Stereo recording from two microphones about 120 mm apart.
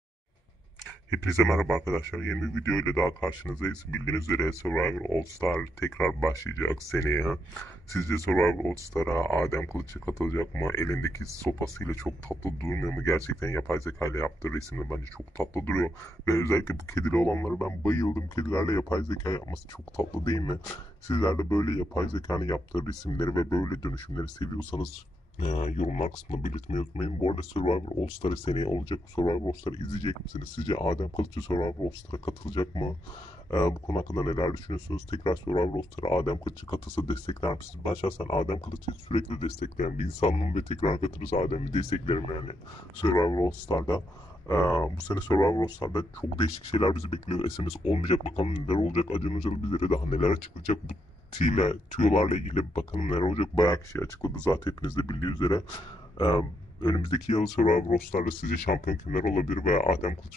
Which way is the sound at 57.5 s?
90° left.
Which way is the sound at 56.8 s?
40° left (ahead or behind).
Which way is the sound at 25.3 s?
70° left (ahead or behind).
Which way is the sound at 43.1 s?
35° left (ahead or behind).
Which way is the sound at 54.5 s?
40° left (ahead or behind).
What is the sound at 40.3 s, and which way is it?
Speech, 65° left (ahead or behind).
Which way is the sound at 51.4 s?
70° left (ahead or behind).